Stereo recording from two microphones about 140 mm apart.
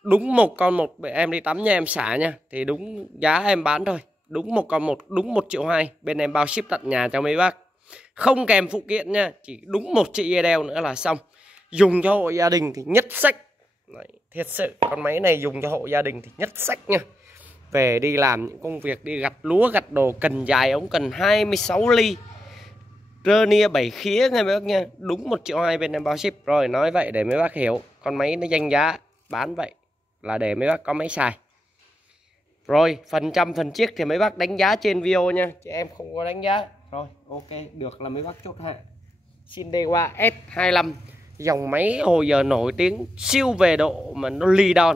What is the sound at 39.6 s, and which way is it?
A woman's voice, 30° left (ahead or behind).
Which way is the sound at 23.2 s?
Centre (ahead or behind).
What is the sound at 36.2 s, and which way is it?
Speech, 40° left (ahead or behind).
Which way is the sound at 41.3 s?
20° right (ahead or behind).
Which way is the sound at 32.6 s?
Centre (ahead or behind).